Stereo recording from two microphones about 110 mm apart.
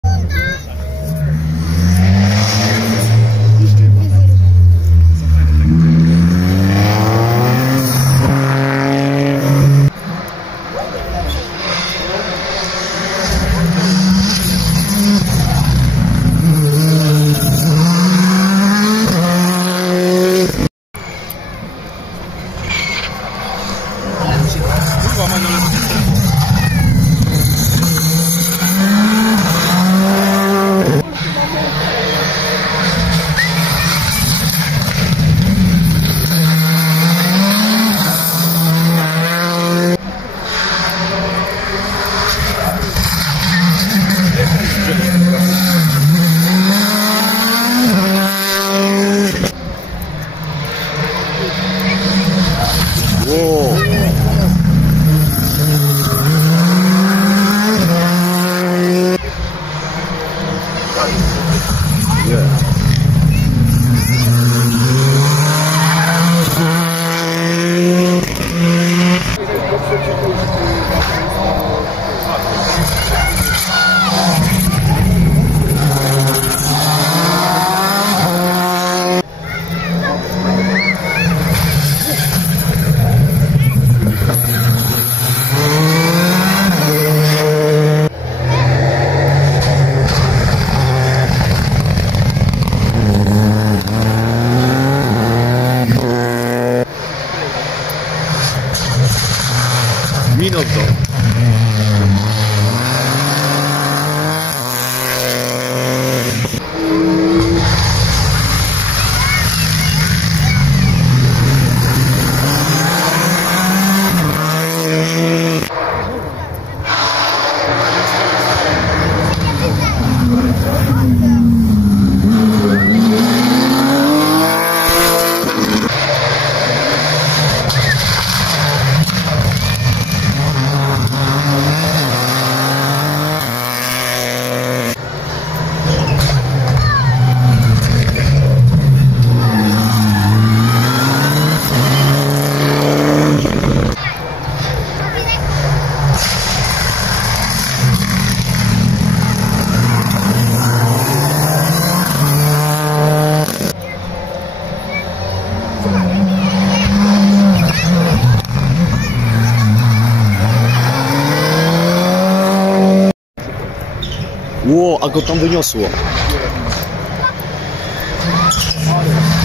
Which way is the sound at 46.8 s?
20° right (ahead or behind).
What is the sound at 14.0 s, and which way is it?
Vehicle, 30° right (ahead or behind).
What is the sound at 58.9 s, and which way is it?
Vehicle, 5° left (ahead or behind).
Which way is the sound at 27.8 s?
70° right (ahead or behind).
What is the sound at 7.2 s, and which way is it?
Vehicle, 30° right (ahead or behind).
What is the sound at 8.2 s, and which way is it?
Music, 30° right (ahead or behind).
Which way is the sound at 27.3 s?
75° right (ahead or behind).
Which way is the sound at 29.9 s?
35° right (ahead or behind).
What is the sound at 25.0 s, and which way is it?
Speech, 20° right (ahead or behind).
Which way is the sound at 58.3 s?
15° right (ahead or behind).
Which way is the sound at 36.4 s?
45° right (ahead or behind).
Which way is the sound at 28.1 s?
20° right (ahead or behind).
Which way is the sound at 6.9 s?
55° right (ahead or behind).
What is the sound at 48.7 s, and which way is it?
Vehicle, 40° right (ahead or behind).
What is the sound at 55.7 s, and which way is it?
Vehicle, 20° right (ahead or behind).